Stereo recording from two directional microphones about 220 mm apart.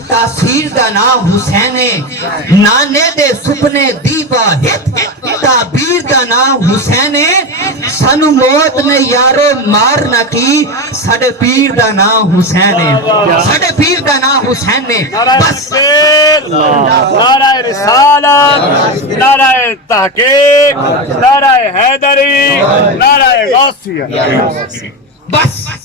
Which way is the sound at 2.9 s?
15° left (ahead or behind).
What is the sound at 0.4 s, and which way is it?
A man's voice, 15° left (ahead or behind).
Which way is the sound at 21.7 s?
40° left (ahead or behind).